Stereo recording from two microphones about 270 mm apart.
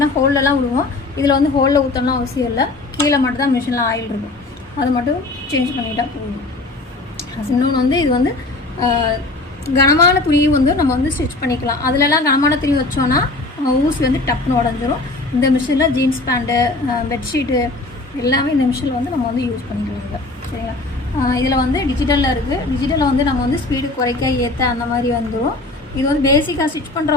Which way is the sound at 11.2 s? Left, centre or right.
Centre.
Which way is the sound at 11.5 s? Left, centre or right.
Centre.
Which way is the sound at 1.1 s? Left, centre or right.
Centre.